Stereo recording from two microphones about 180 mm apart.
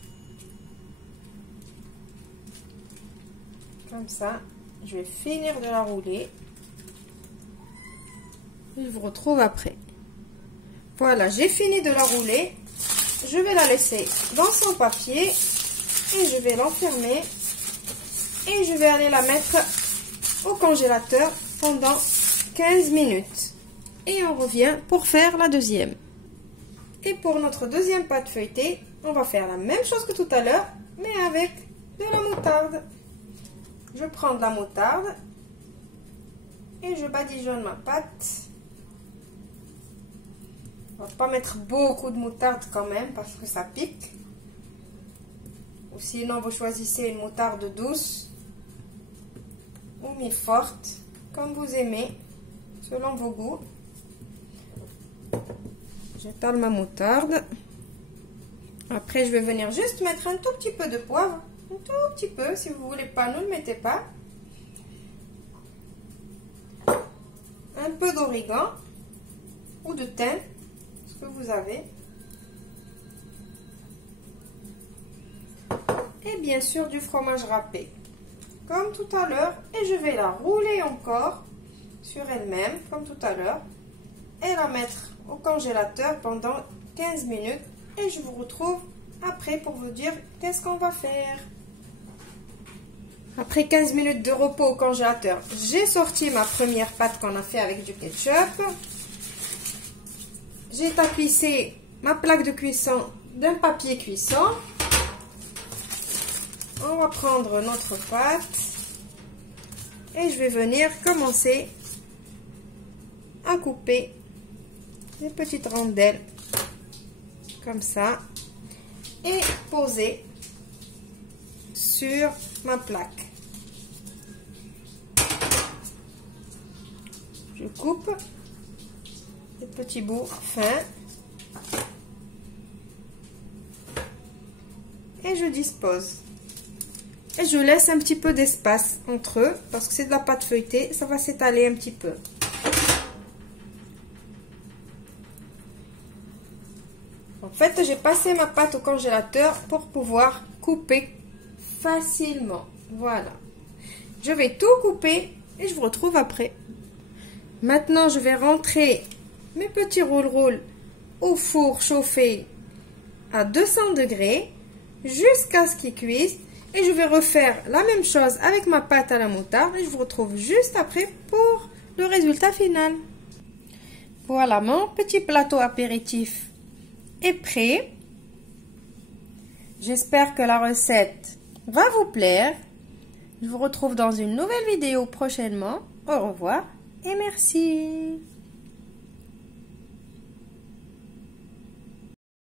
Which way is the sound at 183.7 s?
Centre (ahead or behind).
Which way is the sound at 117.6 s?
55° left (ahead or behind).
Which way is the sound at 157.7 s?
65° left (ahead or behind).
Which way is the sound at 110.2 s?
60° left (ahead or behind).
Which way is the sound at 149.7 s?
45° left (ahead or behind).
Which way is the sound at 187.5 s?
5° right (ahead or behind).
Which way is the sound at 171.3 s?
60° left (ahead or behind).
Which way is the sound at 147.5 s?
40° left (ahead or behind).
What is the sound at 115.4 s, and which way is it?
Speech, 55° left (ahead or behind).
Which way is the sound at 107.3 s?
55° left (ahead or behind).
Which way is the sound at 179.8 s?
15° left (ahead or behind).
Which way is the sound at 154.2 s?
60° left (ahead or behind).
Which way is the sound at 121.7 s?
60° left (ahead or behind).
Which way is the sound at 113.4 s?
50° left (ahead or behind).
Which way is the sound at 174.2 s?
Centre (ahead or behind).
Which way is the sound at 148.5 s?
45° left (ahead or behind).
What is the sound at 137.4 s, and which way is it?
A woman's voice, 60° left (ahead or behind).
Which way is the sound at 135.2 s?
60° left (ahead or behind).